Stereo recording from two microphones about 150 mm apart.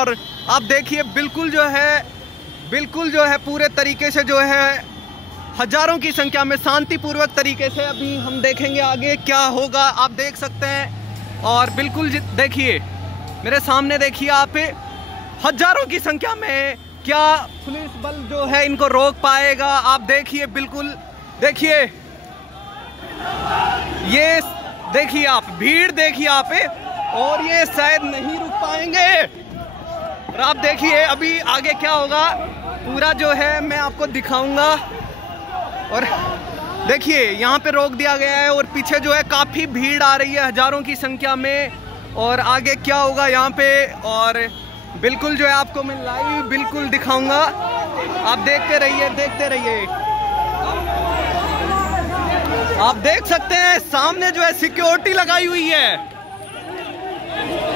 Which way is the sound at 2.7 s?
25° right (ahead or behind).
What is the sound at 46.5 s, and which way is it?
A man's voice, 20° right (ahead or behind).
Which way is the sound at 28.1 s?
40° right (ahead or behind).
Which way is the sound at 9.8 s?
10° right (ahead or behind).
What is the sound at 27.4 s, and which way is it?
Speech, 30° right (ahead or behind).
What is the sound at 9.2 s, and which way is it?
Speech, 10° left (ahead or behind).